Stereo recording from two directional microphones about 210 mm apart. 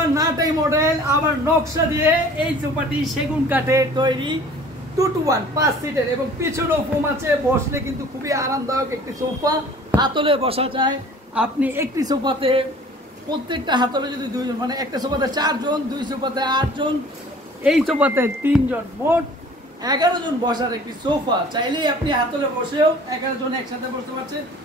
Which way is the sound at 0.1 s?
15° right (ahead or behind).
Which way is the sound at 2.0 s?
10° right (ahead or behind).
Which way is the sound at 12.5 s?
25° right (ahead or behind).